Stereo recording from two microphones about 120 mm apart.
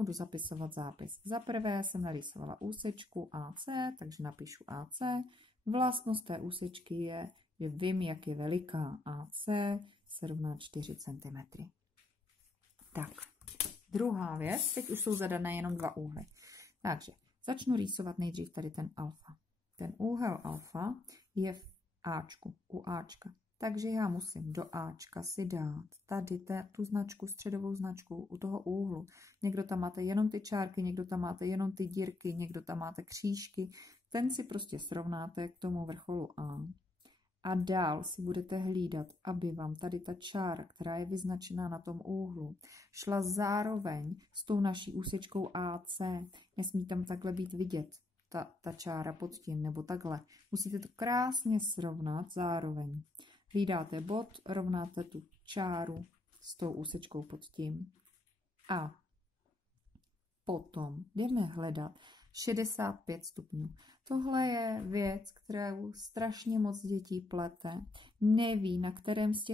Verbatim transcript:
Budu zapisovat zápis. Za prvé jsem narýsovala úsečku A C, takže napíšu A C. Vlastnost té úsečky je, že vím, jak je veliká. A C se rovná čtyři centimetry. Tak, druhá věc. Teď už jsou zadané jenom dva úhly. Takže začnu rýsovat nejdřív tady ten alfa. Ten úhel alfa je v Ačku, u Ačka. Takže já musím do Ačka si dát tady te, tu značku, středovou značku u toho úhlu. Někdo tam máte jenom ty čárky, někdo tam máte jenom ty dírky, někdo tam máte křížky. Ten si prostě srovnáte k tomu vrcholu A. A dál si budete hlídat, aby vám tady ta čára, která je vyznačená na tom úhlu, šla zároveň s tou naší úsečkou A C. Nesmí tam takhle být vidět ta, ta čára pod tím, nebo takhle. Musíte to krásně srovnat zároveň. Hlídáte bod, rovnáte tu čáru s tou úsečkou pod tím. A potom jdeme hledat šedesát pět stupňů. Tohle je věc, kterou strašně moc dětí plete. Neví, na kterém z těch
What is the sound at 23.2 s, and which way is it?
Speech, 30° right (ahead or behind).